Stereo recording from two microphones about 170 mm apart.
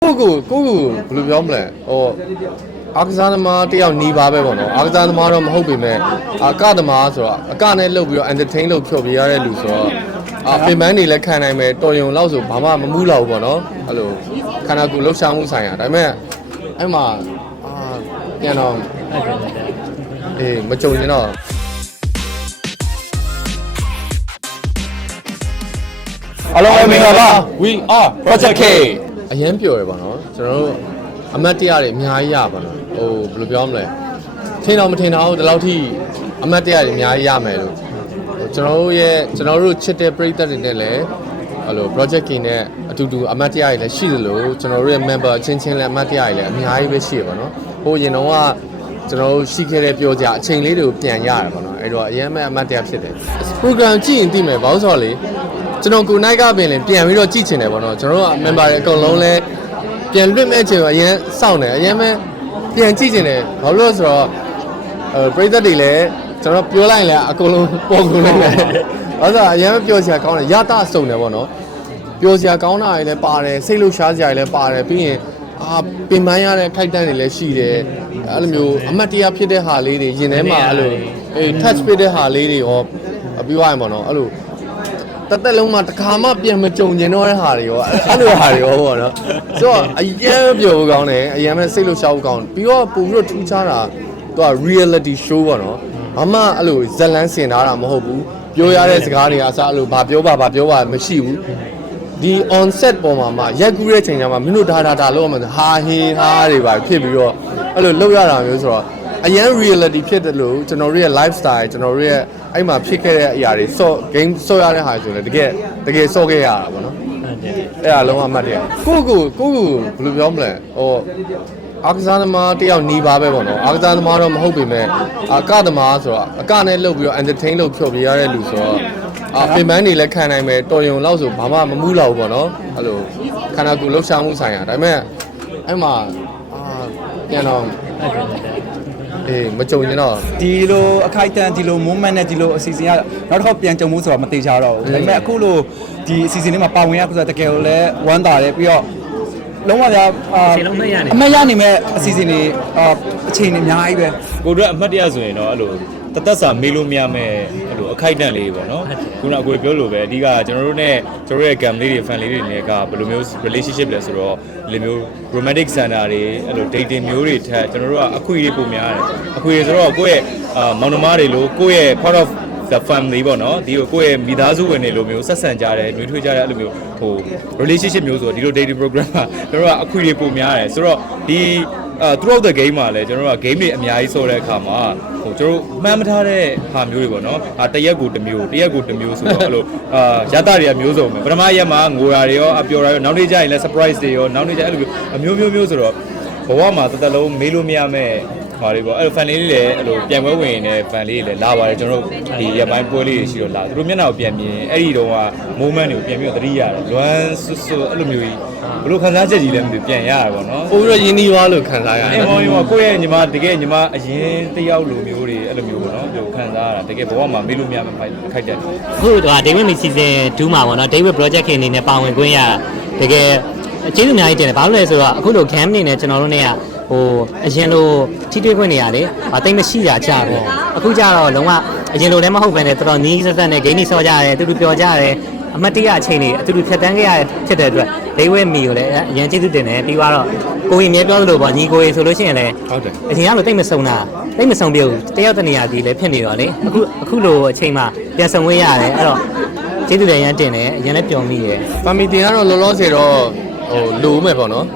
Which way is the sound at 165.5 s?
50° right (ahead or behind).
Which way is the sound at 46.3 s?
20° left (ahead or behind).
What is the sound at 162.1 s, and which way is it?
Speech, 50° right (ahead or behind).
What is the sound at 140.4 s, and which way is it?
A man's voice, 50° right (ahead or behind).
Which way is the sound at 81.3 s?
25° left (ahead or behind).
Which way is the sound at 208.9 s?
50° right (ahead or behind).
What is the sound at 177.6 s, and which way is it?
A man's voice, 55° right (ahead or behind).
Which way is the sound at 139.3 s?
15° left (ahead or behind).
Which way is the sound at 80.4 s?
60° left (ahead or behind).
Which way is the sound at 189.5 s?
60° right (ahead or behind).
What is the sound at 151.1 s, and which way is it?
A man's voice, 30° right (ahead or behind).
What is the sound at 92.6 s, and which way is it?
Speech, 20° left (ahead or behind).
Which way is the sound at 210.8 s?
40° left (ahead or behind).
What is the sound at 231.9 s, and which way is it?
A man's voice, 20° left (ahead or behind).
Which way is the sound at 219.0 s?
40° left (ahead or behind).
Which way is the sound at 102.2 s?
20° left (ahead or behind).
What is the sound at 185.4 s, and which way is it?
A man's voice, 55° right (ahead or behind).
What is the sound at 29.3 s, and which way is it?
Speech, 25° left (ahead or behind).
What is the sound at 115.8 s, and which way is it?
Speech, 15° left (ahead or behind).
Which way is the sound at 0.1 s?
20° left (ahead or behind).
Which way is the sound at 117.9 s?
15° left (ahead or behind).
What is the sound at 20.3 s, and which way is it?
Speech, 15° left (ahead or behind).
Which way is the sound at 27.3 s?
35° left (ahead or behind).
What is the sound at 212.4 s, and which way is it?
Speech, 55° right (ahead or behind).